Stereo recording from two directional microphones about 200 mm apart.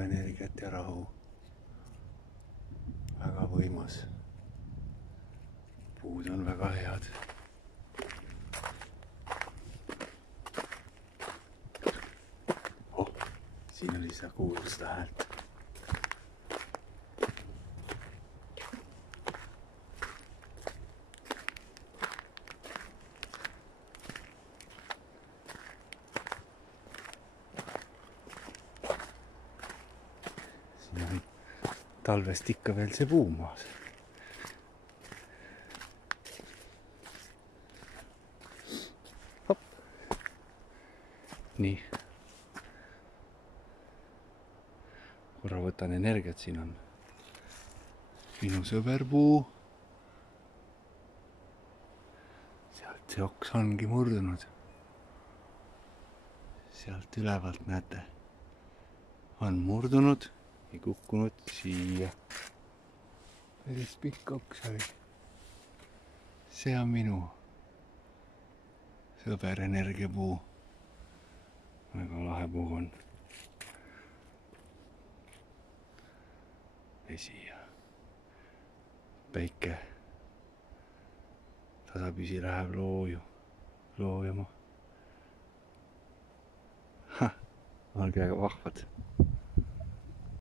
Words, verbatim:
energiat ja rahu. Väga võimas. Puud on väga head. Oh, siin oli seda kuulda seda häält. Talvest ikka veel see puu maas. Hop. Nii. Korra võtan energiat, siin on minu sõberpuu. Sealt see oks ongi murdunud. Sealt ülevalt näete, on murdunud. Ei kukkunud siia. Päris pikk oks oli. See on minu sõber energiapuu. Väga lahe puu on. Vesi ja päike. Tasapisi läheb looju, loojama. Ha, olge vahvad.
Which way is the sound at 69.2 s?
Centre (ahead or behind).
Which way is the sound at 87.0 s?
5° right (ahead or behind).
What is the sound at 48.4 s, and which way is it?
Speech, centre (ahead or behind).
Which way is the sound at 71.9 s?
5° left (ahead or behind).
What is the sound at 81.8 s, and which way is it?
Speech, centre (ahead or behind).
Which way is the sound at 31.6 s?
10° left (ahead or behind).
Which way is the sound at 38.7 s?
20° left (ahead or behind).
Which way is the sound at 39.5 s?
15° left (ahead or behind).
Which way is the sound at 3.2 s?
15° left (ahead or behind).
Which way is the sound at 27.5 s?
10° left (ahead or behind).